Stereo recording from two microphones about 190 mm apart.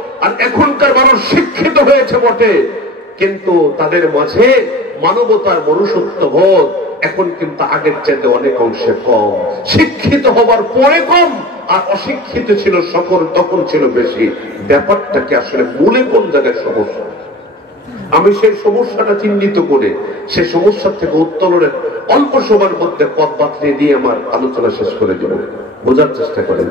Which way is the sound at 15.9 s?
55° right (ahead or behind).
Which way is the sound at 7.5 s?
55° right (ahead or behind).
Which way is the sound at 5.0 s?
55° right (ahead or behind).